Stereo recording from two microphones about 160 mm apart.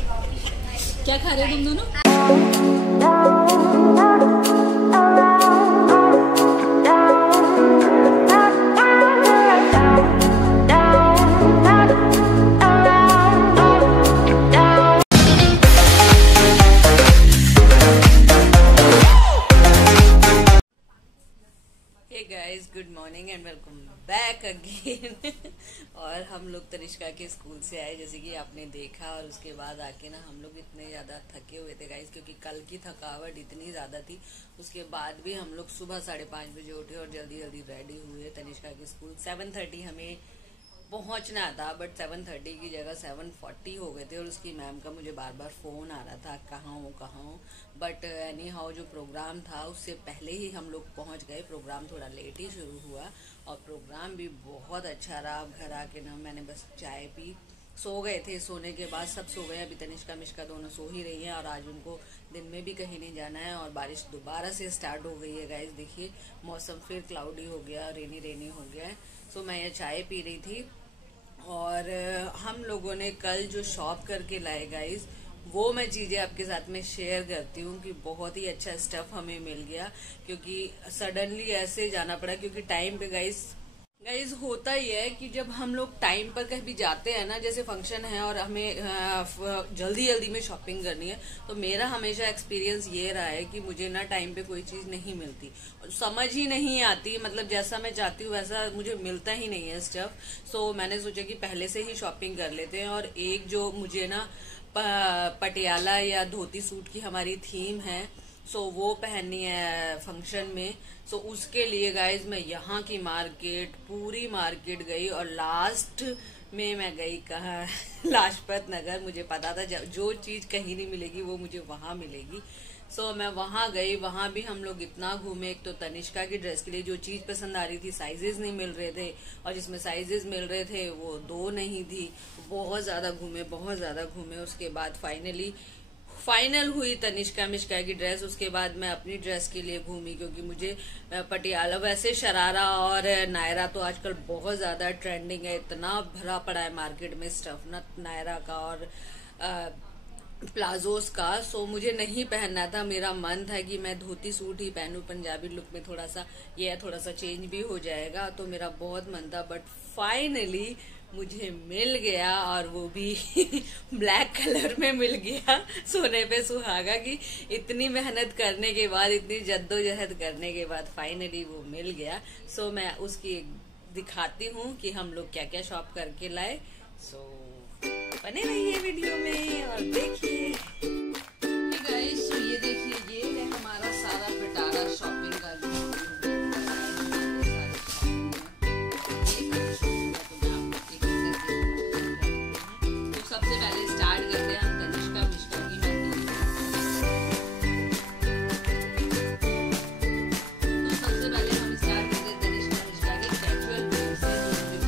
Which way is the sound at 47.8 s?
15° left (ahead or behind).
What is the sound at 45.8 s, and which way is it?
Speech, 15° left (ahead or behind).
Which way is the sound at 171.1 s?
55° left (ahead or behind).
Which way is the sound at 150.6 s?
20° left (ahead or behind).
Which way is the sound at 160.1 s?
55° left (ahead or behind).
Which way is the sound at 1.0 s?
30° left (ahead or behind).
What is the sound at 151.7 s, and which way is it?
Speech, 55° left (ahead or behind).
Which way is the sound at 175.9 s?
55° left (ahead or behind).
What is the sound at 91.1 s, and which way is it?
Speech, 10° left (ahead or behind).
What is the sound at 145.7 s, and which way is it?
A woman's voice, 15° left (ahead or behind).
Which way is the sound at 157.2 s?
55° left (ahead or behind).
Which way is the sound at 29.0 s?
15° left (ahead or behind).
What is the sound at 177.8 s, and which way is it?
Music, 5° left (ahead or behind).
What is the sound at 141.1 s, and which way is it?
A woman's voice, 10° left (ahead or behind).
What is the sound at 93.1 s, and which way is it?
Speech, 10° left (ahead or behind).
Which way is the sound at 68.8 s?
10° left (ahead or behind).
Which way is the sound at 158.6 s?
15° left (ahead or behind).